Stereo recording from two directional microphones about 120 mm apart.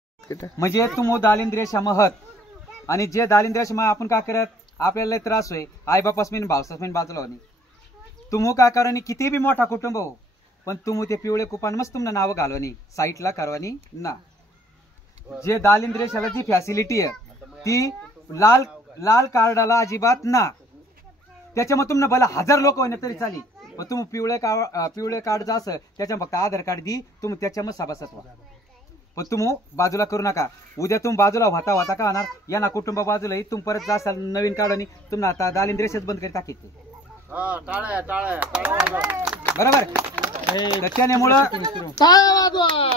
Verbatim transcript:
म्हणजे तुम दालिंद्रेश महत आणि जे दालिंद्रेश मग आपण काय करत आपल्याला त्रास होय आई बापासमीन भावसासमीन बाजूला होणे तुम काय करणी किती बी मोठा कुटुंब हो पण तुम ते पिवळे कुपान मस्त तुमना नाव घालवणी साईटला करवानी ना जे दालिंद्रेशाला जी फॅसिलिटी आहे ती लाल लाल कार्डाला अजिबात ना त्याच्यामुळे तुम्हाला भला हजार लोक होणे तरी चाली पण तुम्ही पिवळे कार्ड पिवळे कार्ड जास त्याच्या फक्त आधार कार्ड दी तुम्ही त्याच्यामध्ये सभासद व्हा पण तुम्ही बाजूला करू नका उद्या तुम्ही बाजूला होता होता का होणार या ना कुटुंब बाजूला तुम्ही परत जासाल नवीन कार्ड आणि तुम्ही आता दालिंद्रेशच बंद करी टाकीत बरोबर त्याच्यामुळं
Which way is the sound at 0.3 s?
30° left (ahead or behind).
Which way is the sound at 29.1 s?
25° left (ahead or behind).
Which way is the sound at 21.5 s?
25° left (ahead or behind).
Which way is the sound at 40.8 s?
25° left (ahead or behind).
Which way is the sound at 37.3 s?
10° right (ahead or behind).